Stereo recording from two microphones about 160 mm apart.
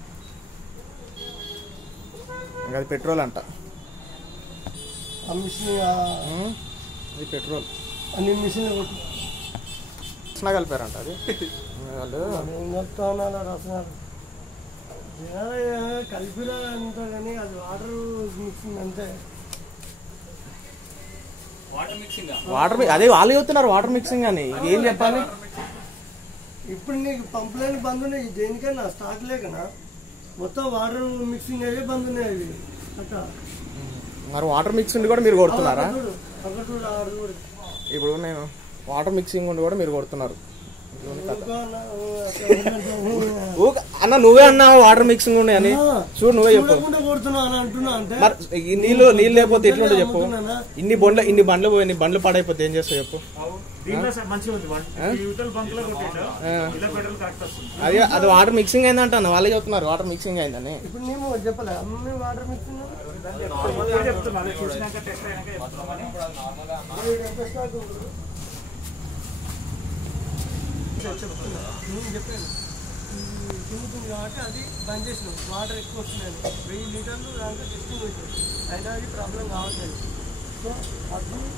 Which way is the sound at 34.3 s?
25° right (ahead or behind).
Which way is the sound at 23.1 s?
15° right (ahead or behind).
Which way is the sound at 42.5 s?
40° right (ahead or behind).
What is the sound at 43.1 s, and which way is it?
Speech, 25° right (ahead or behind).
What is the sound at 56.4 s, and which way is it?
Speech, 40° right (ahead or behind).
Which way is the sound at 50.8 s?
55° right (ahead or behind).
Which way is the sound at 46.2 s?
40° right (ahead or behind).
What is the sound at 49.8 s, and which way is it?
Speech, 70° right (ahead or behind).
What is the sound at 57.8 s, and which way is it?
Speech, 45° right (ahead or behind).